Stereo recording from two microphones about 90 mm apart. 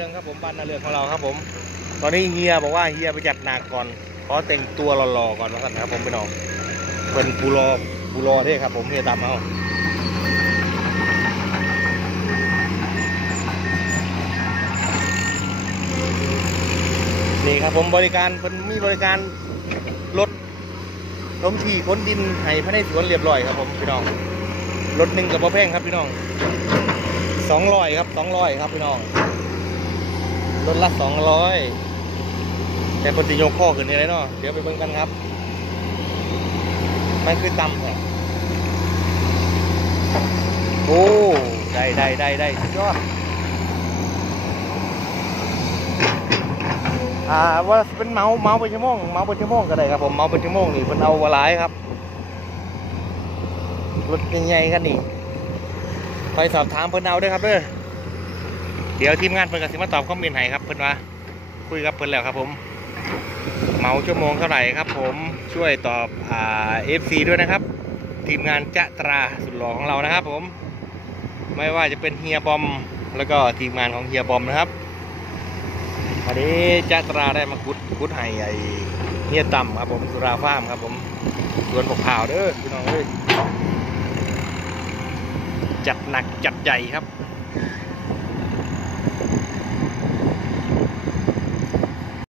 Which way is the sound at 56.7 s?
40° right (ahead or behind).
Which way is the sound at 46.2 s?
35° right (ahead or behind).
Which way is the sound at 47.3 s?
20° right (ahead or behind).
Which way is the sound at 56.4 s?
60° right (ahead or behind).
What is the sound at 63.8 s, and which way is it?
Speech, 20° right (ahead or behind).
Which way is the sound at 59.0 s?
10° right (ahead or behind).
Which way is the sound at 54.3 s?
45° right (ahead or behind).